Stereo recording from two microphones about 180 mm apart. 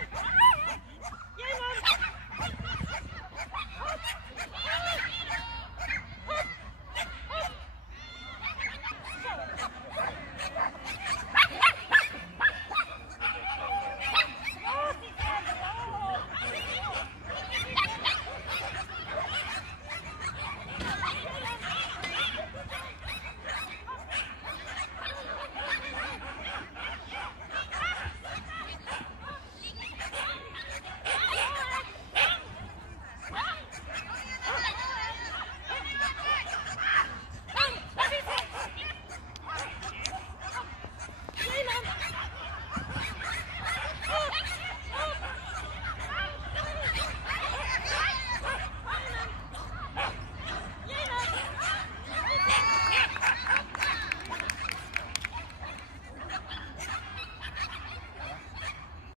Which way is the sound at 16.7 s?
25° left (ahead or behind).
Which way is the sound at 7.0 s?
40° left (ahead or behind).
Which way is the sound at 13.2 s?
25° left (ahead or behind).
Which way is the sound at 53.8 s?
60° left (ahead or behind).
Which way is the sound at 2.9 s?
50° left (ahead or behind).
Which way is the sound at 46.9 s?
50° left (ahead or behind).